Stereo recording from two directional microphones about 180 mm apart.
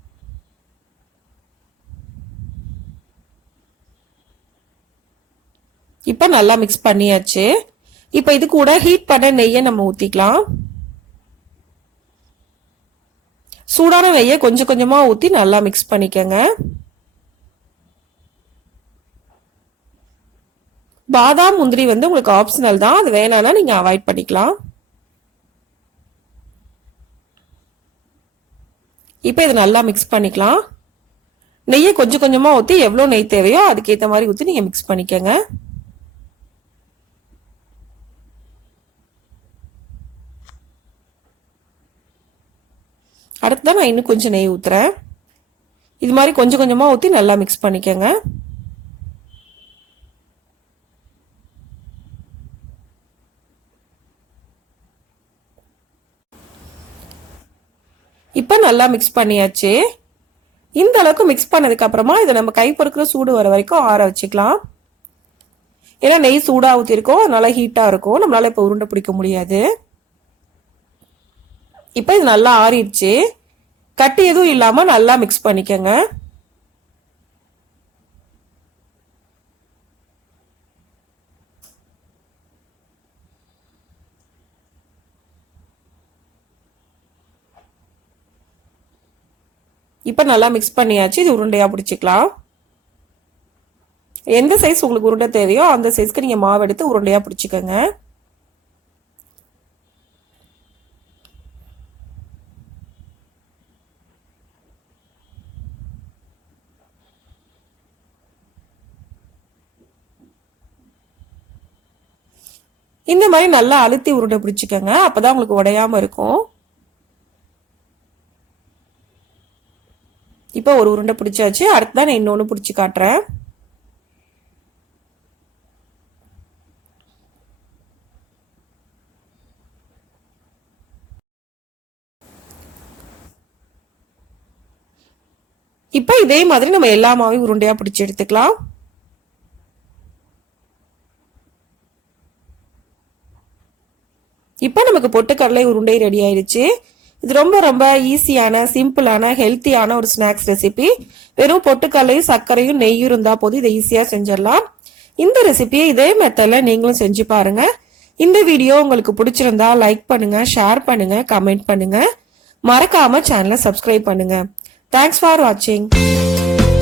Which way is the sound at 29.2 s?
35° right (ahead or behind).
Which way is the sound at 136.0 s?
35° right (ahead or behind).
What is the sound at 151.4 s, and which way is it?
A woman's voice, 25° right (ahead or behind).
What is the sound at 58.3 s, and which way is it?
A woman's voice, 30° right (ahead or behind).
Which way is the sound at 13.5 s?
30° right (ahead or behind).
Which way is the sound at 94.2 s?
35° right (ahead or behind).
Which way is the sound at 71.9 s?
25° right (ahead or behind).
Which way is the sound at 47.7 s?
35° right (ahead or behind).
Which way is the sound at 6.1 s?
35° right (ahead or behind).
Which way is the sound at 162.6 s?
30° right (ahead or behind).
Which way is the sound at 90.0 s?
30° right (ahead or behind).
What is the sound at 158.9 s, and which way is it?
A woman's voice, 35° right (ahead or behind).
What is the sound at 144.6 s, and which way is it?
A woman's voice, 35° right (ahead or behind).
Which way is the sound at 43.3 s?
35° right (ahead or behind).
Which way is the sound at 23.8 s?
40° right (ahead or behind).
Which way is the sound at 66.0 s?
30° right (ahead or behind).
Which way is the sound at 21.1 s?
35° right (ahead or behind).